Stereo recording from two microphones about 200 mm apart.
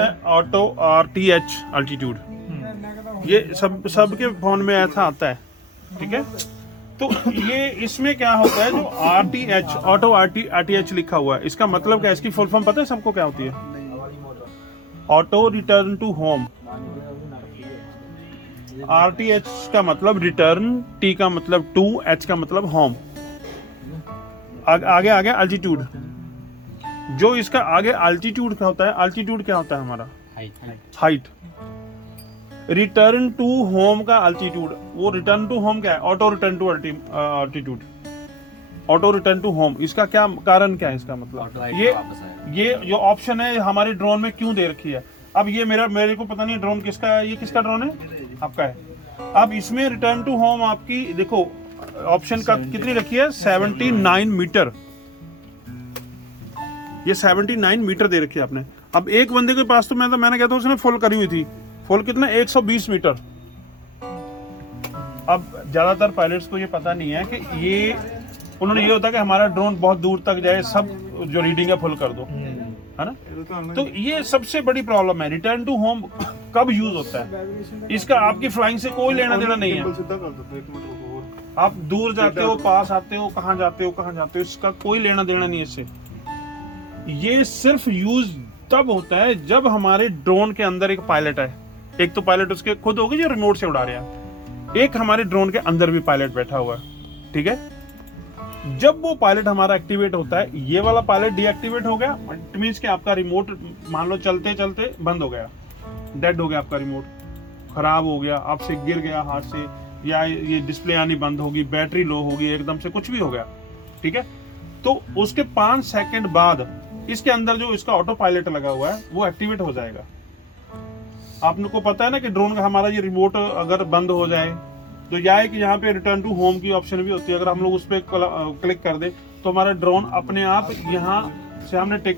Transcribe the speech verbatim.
Auto R T H altitude, ये सब सबके फोन में ऐसा आता है, ठीक है। तो ये इसमें क्या होता है, जो R T H auto R T R T H लिखा हुआ है, इसका मतलब क्या है, इसकी फुल फॉर्म पता है सबको क्या होती है? Auto return to home. R T H का मतलब रिटर्न, टी का मतलब टू, एच का मतलब होम। आगे आगे अल्टीट्यूड, जो इसका आगे अल्टीट्यूड क्या होता है, अल्टीट्यूड क्या होता है हमारा? हाइट। रिटर्न टू होम का अल्टीट्यूड, वो रिटर्न टू होम क्या है? Auto return to altitude, auto return to home. इसका क्या कारण क्या है? इसका मतलब ये ये जो ऑप्शन है हमारे ड्रोन में क्यों दे रखी है? अब ये मेरा मेरे को पता नहीं ड्रोन किसका है, ये किसका ड्रोन है? आपका है। अब इसमें रिटर्न टू होम आपकी देखो ऑप्शन का कितनी रखी है? उन्यासी मीटर। ये उन्यासी मीटर दे रखी है आपने। अब एक बंदे के पास तो मैं तो मैंने कहता हूँ उसने फुल करी हुई थी, फुल कितना? एक सौ बीस मीटर। अब ज्यादातर पायलट्स को ये पता नहीं है कि ये उन्होंने ये होता है कि हमारा ड्रोन बहुत दूर तक जाए, सब जो रीडिंग है फुल कर दो, है ना। तो ये सबसे बड़ी प्रॉब्लम है। रिटर्न टू होम कब यूज होता है, इसका आपकी फ्लाइंग से कोई लेना देना नहीं है। आप दूर जाते हो, पास आते हो, कहाँ जाते हो कहाँ जाते हो, इसका कोई लेना देना नहीं है इससे। ये सिर्फ यूज तब होता है जब हमारे ड्रोन के अंदर एक पायलट है। एक तो पायलट उसके खुद होगी जो रिमोट से उड़ा रहा है, एक हमारे ड्रोन के अंदर भी पायलट बैठा हुआ है, ठीक है। जब वो पायलट हमारा एक्टिवेट होता है, ये वाला पायलट डीएक्टिवेट हो गया, इट मींस कि आपका रिमोट मान लो चलते चलते बंद हो गया, डेड हो गया, आपका रिमोट खराब हो गया, आपसे गिर गया हाथ से, या ये डिस्प्ले आनी बंद होगी, बैटरी लो होगी, एकदम से कुछ भी हो गया, ठीक है। तो उसके पांच सेकंड बाद इसके अंदर जो इसका ऑटो पायलट लगा हुआ है वो एक्टिवेट हो जाएगा। आपको पता है ना कि ड्रोन का हमारा ये रिमोट अगर बंद हो जाए तो यह है कि यहाँ पे रिटर्न टू होम की ऑप्शन भी होती है। अगर हम लोग उस पर क्लिक कर दे तो हमारा ड्रोन अपने आप यहाँ से हमने टेक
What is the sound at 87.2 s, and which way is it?
Speech, 30° right (ahead or behind).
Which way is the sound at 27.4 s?
5° left (ahead or behind).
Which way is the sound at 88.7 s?
25° right (ahead or behind).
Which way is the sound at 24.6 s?
10° left (ahead or behind).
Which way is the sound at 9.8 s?
20° left (ahead or behind).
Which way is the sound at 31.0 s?
Centre (ahead or behind).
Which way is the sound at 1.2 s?
5° left (ahead or behind).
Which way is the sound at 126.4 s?
20° left (ahead or behind).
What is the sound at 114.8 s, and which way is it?
A man's voice, 15° left (ahead or behind).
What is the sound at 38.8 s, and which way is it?
Speech, 15° left (ahead or behind).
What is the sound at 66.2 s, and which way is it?
Speech, 10° left (ahead or behind).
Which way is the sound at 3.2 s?
10° left (ahead or behind).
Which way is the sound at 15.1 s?
20° right (ahead or behind).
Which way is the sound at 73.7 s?
10° left (ahead or behind).